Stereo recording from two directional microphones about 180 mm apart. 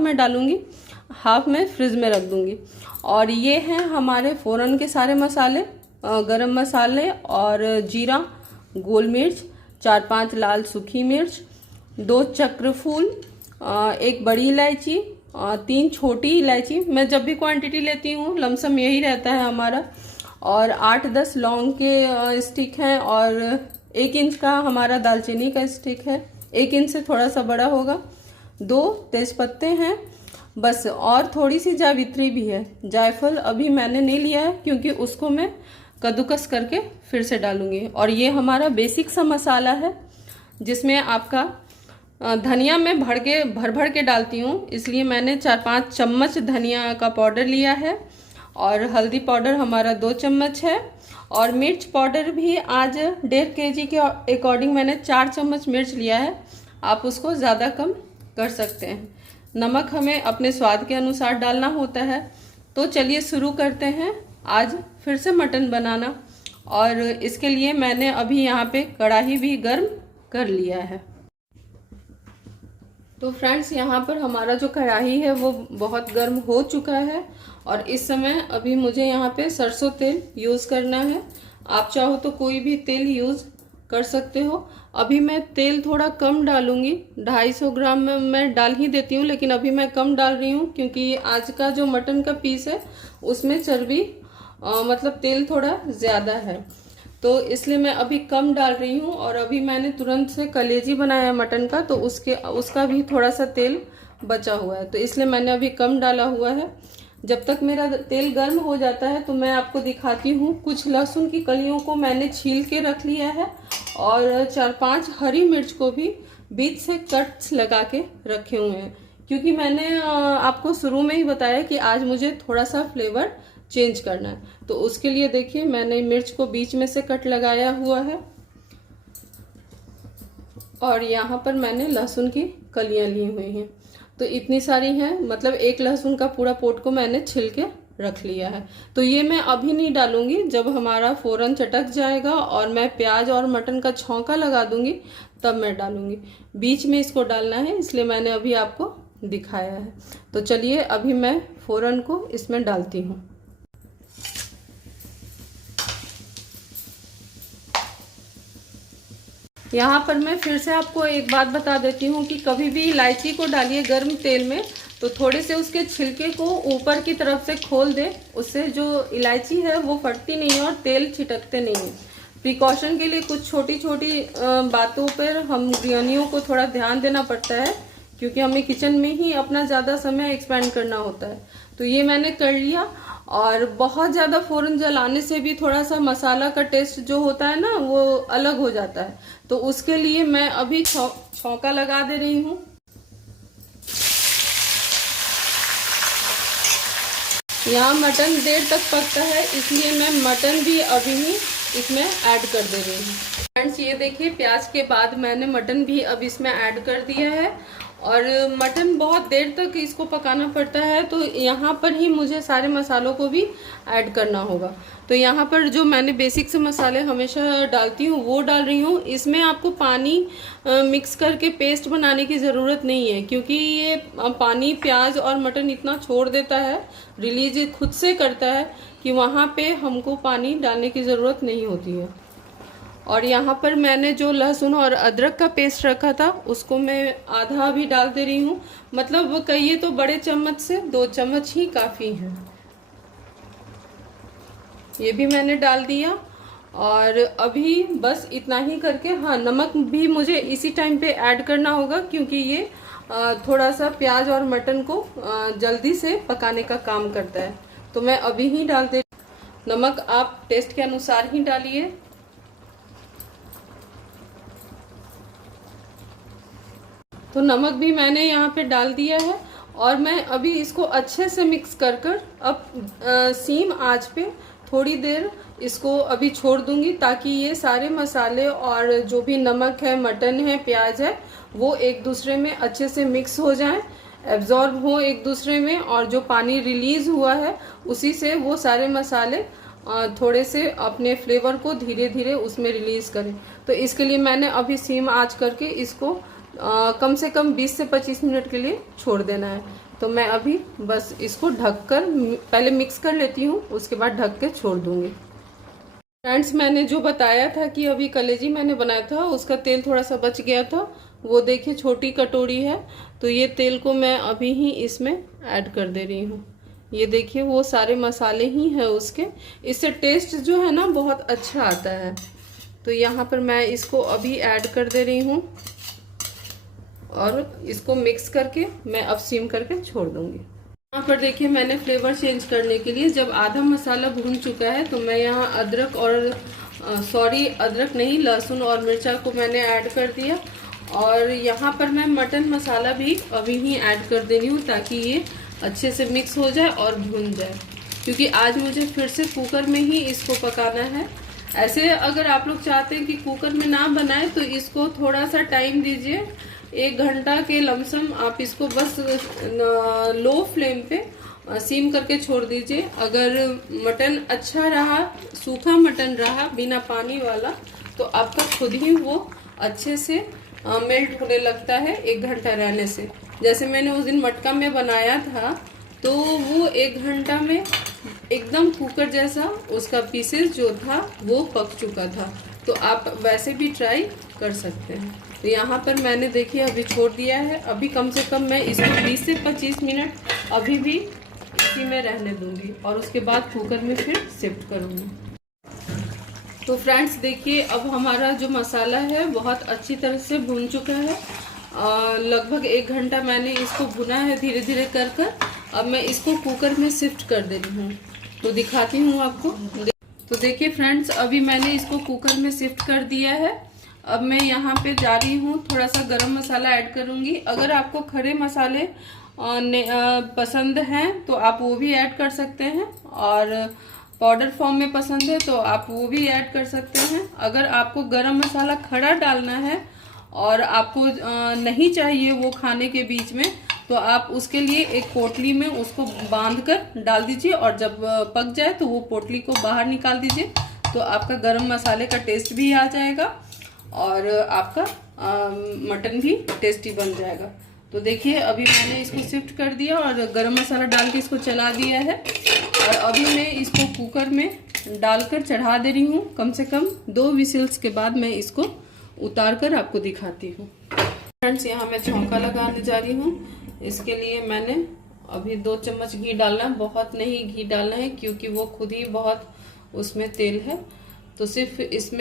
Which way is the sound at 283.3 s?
20° right (ahead or behind).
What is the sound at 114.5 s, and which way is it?
A woman's voice, 25° right (ahead or behind).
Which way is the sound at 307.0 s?
30° right (ahead or behind).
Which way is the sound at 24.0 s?
10° left (ahead or behind).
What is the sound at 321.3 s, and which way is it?
Cutlery, 60° right (ahead or behind).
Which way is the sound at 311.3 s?
20° right (ahead or behind).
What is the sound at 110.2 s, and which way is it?
A woman's voice, 25° right (ahead or behind).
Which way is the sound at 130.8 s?
25° right (ahead or behind).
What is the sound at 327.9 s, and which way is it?
Cutlery, 60° right (ahead or behind).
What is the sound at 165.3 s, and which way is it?
A woman's voice, 5° right (ahead or behind).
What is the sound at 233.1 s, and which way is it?
A woman's voice, 30° right (ahead or behind).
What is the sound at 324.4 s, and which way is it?
Cutlery, 55° right (ahead or behind).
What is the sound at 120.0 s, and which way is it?
A woman's voice, 10° right (ahead or behind).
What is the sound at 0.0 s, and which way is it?
A woman's voice, 5° left (ahead or behind).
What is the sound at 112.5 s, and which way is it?
A woman's voice, 30° right (ahead or behind).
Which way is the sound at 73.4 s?
40° right (ahead or behind).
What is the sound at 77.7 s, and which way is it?
Speech, 40° right (ahead or behind).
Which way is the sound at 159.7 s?
10° right (ahead or behind).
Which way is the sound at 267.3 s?
20° right (ahead or behind).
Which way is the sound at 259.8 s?
25° right (ahead or behind).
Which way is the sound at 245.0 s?
50° right (ahead or behind).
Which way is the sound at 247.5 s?
30° right (ahead or behind).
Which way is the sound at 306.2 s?
25° right (ahead or behind).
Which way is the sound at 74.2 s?
15° right (ahead or behind).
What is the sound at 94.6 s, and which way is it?
A woman's voice, 25° right (ahead or behind).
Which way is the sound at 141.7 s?
25° right (ahead or behind).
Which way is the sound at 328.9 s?
35° right (ahead or behind).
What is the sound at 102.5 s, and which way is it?
A woman's voice, centre (ahead or behind).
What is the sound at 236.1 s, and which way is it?
A woman's voice, 50° right (ahead or behind).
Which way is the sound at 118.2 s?
30° right (ahead or behind).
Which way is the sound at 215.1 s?
50° right (ahead or behind).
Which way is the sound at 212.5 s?
15° right (ahead or behind).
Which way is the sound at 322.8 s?
50° right (ahead or behind).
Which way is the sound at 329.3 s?
15° right (ahead or behind).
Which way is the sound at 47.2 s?
Centre (ahead or behind).